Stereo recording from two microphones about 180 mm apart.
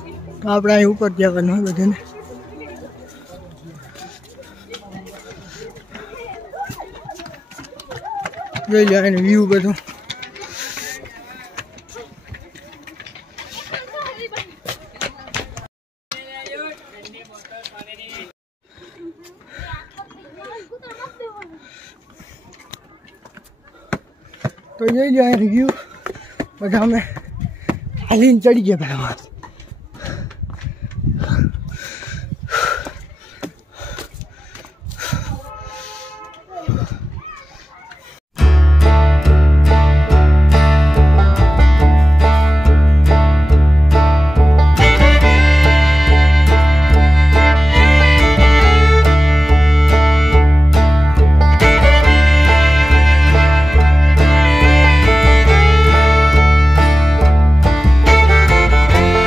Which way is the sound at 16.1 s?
60° right (ahead or behind).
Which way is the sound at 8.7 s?
Centre (ahead or behind).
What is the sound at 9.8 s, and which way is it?
Livestock, 70° right (ahead or behind).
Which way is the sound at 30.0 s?
15° left (ahead or behind).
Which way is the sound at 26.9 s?
15° right (ahead or behind).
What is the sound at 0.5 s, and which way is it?
A man's voice, centre (ahead or behind).